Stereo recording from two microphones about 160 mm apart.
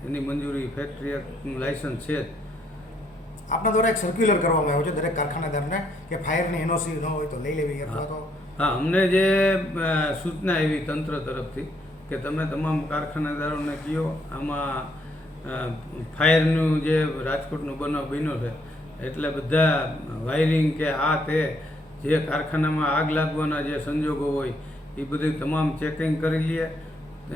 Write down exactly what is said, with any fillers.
એની મંજૂરી factory એક્ટનું licence છે જ. આપના દ્વારા એક સર્ક્યુલર કરવામાં આવ્યો છે દરેક કારખાનેદારને કે ફાયરની એનઓસી ન હોય તો લઈ લેવી અથવા તો હા અમને જે સૂચના એવી તંત્ર તરફથી કે તમે તમામ કારખાનેદારોને કહો આમાં ફાયરનું જે રાજકોટનો બનાવ બન્યો છે એટલે બધા વાયરિંગ કે આ તે જે કારખાનામાં આગ લાગવાના જે સંજોગો હોય એ બધું તમામ ચેકિંગ કરી લઈએ.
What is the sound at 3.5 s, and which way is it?
Speech, 55° left (ahead or behind).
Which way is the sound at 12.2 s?
10° left (ahead or behind).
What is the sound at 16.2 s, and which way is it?
A man's voice, 10° left (ahead or behind).